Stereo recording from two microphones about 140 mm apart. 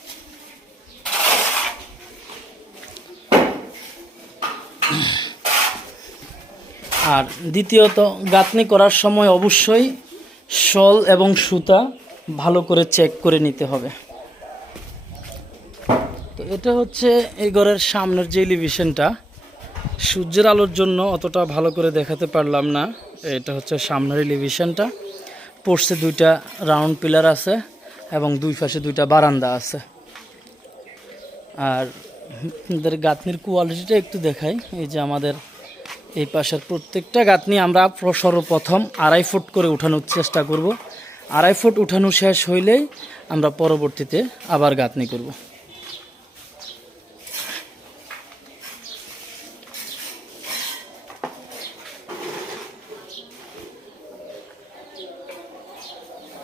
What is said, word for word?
আর দ্বিতীয়ত গাঁথনি করার সময় অবশ্যই শল এবং সুতা ভালো করে চেক করে নিতে হবে। তো এটা হচ্ছে এই ঘরের সামনের যে এলিভেশনটা, সূর্যের আলোর জন্য অতটা ভালো করে দেখাতে পারলাম না। এটা হচ্ছে সামনের এলিভেশনটা। পোস্টে দুইটা রাউন্ড পিলার আছে এবং দুই পাশে দুইটা বারান্দা আছে। আর আমাদের গাঁথনির কোয়ালিটিটা একটু দেখাই। এই যে আমাদের এই পাশের প্রত্যেকটা গাঁথনি আমরা সর্বপ্রথম আড়াই ফুট করে উঠানোর চেষ্টা করব। আড়াই ফুট উঠানো শেষ হইলেই আমরা পরবর্তীতে আবার গাঁথনি করব।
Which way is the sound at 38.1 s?
10° left (ahead or behind).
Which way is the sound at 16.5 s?
Centre (ahead or behind).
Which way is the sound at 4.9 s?
35° left (ahead or behind).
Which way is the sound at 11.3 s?
35° left (ahead or behind).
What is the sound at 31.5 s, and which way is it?
A man's voice, 10° left (ahead or behind).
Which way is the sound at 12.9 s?
15° left (ahead or behind).